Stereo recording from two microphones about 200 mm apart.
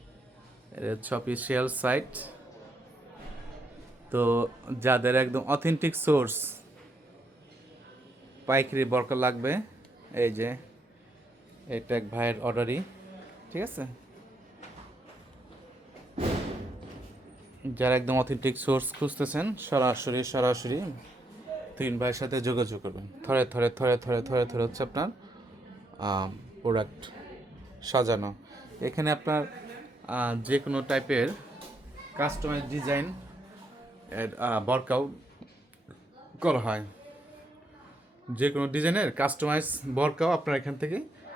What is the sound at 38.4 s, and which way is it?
A man's voice, 5° right (ahead or behind).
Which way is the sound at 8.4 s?
10° right (ahead or behind).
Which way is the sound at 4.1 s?
10° right (ahead or behind).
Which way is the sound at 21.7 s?
10° right (ahead or behind).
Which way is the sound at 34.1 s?
10° right (ahead or behind).